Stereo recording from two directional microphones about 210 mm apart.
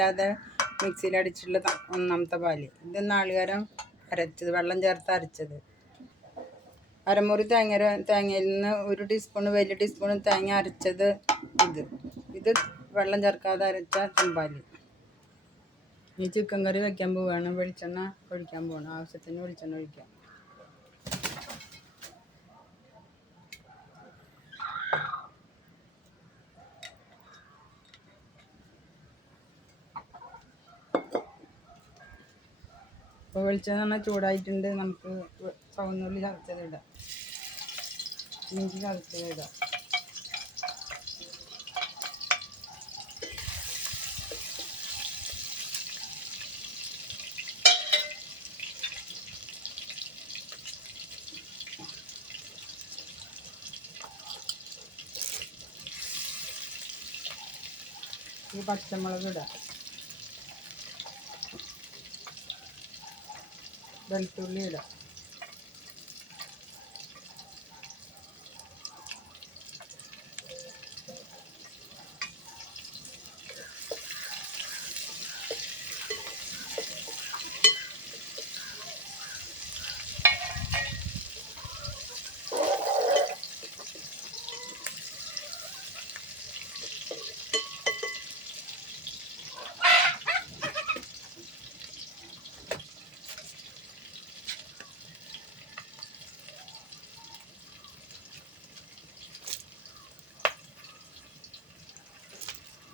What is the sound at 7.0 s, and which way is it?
Speech, 5° right (ahead or behind).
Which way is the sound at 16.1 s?
20° left (ahead or behind).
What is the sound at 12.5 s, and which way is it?
Speech, 5° right (ahead or behind).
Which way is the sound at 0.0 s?
Centre (ahead or behind).